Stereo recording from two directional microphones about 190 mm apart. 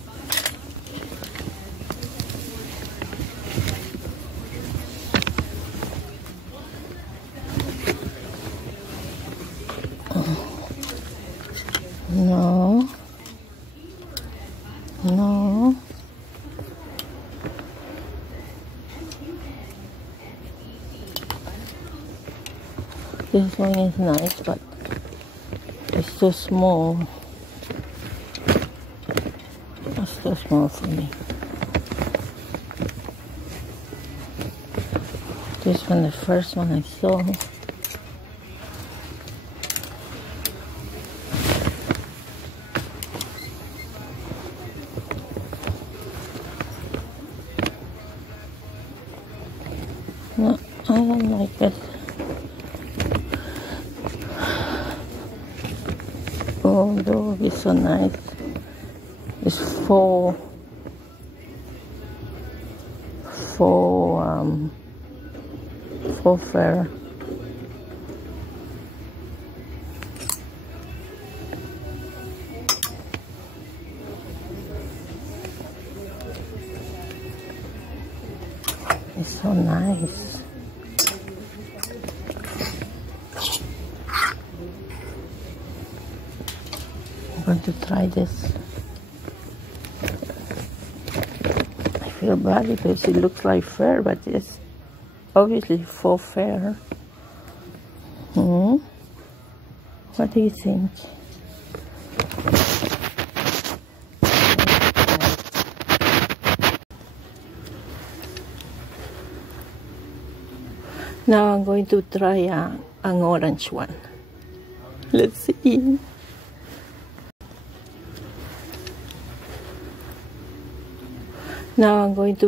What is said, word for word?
No. No. This one is nice, but it's too small. It's too small for me. This one, the first one I saw. No, I don't like it. Although it's so nice. It's for for um for fair. It's so nice. I'm going to try this. I feel bad because it looks like fur, but it's obviously faux fur. Hmm. What do you think? Now I'm going to try uh, an orange one. Let's see. Now I'm going to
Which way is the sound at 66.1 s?
10° left (ahead or behind).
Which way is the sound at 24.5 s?
10° left (ahead or behind).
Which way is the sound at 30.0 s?
10° left (ahead or behind).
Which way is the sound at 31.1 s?
60° right (ahead or behind).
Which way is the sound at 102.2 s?
45° right (ahead or behind).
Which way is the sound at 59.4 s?
15° left (ahead or behind).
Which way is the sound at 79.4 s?
10° left (ahead or behind).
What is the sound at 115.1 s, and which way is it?
A woman's voice, centre (ahead or behind).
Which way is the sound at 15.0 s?
15° left (ahead or behind).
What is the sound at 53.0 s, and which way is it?
Vehicle, 55° right (ahead or behind).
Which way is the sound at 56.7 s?
5° left (ahead or behind).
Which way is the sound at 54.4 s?
5° left (ahead or behind).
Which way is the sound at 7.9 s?
60° right (ahead or behind).